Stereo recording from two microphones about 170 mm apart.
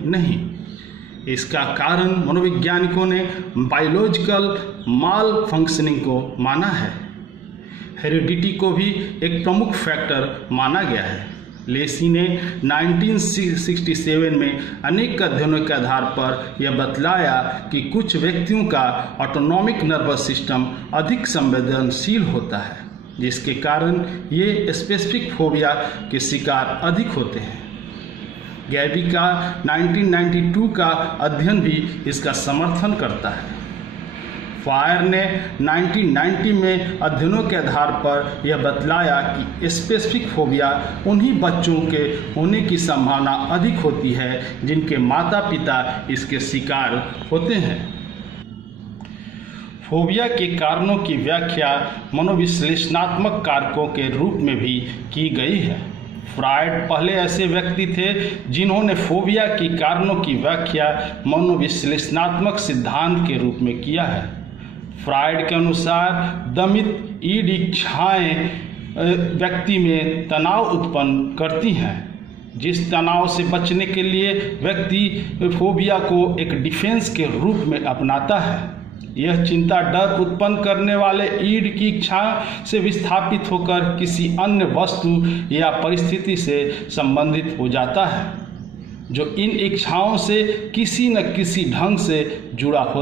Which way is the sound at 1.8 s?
15° left (ahead or behind).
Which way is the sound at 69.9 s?
5° left (ahead or behind).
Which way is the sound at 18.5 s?
15° left (ahead or behind).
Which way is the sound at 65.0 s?
5° left (ahead or behind).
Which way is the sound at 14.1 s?
15° left (ahead or behind).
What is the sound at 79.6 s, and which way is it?
A man's voice, 5° left (ahead or behind).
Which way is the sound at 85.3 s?
10° left (ahead or behind).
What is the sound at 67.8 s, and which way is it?
A man's voice, 5° left (ahead or behind).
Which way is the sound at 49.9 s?
5° left (ahead or behind).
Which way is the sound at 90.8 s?
5° left (ahead or behind).